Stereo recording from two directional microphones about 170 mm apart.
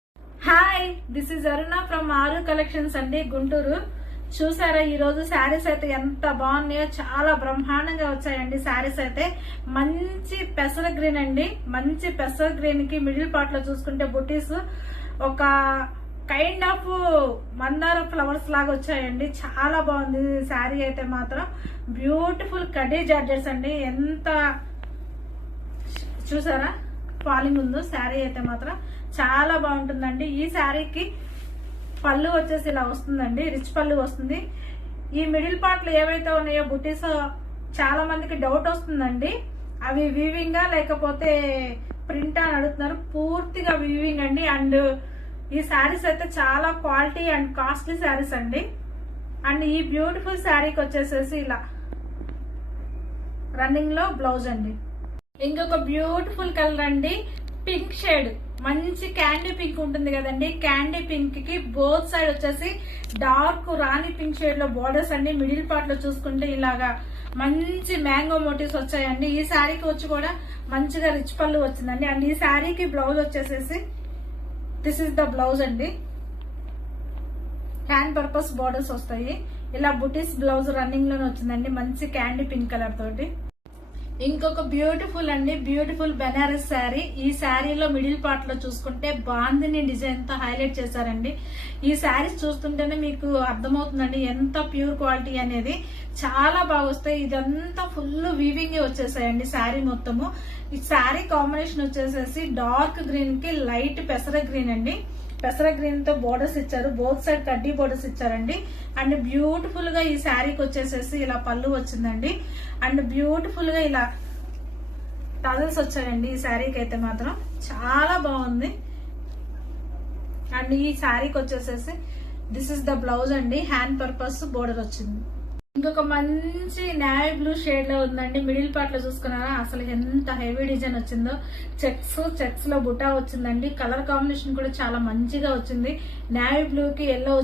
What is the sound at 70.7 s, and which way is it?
A woman's voice, 10° left (ahead or behind).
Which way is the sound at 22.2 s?
Centre (ahead or behind).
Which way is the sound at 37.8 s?
10° left (ahead or behind).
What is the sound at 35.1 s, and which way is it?
A woman's voice, 15° left (ahead or behind).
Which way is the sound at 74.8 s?
20° left (ahead or behind).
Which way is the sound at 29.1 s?
Centre (ahead or behind).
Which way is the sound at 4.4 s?
Centre (ahead or behind).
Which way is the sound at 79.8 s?
10° left (ahead or behind).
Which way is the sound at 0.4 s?
5° left (ahead or behind).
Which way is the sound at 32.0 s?
15° left (ahead or behind).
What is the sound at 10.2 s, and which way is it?
A woman's voice, 5° left (ahead or behind).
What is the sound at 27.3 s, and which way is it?
A woman's voice, 5° left (ahead or behind).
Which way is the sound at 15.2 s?
5° left (ahead or behind).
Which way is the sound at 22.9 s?
Centre (ahead or behind).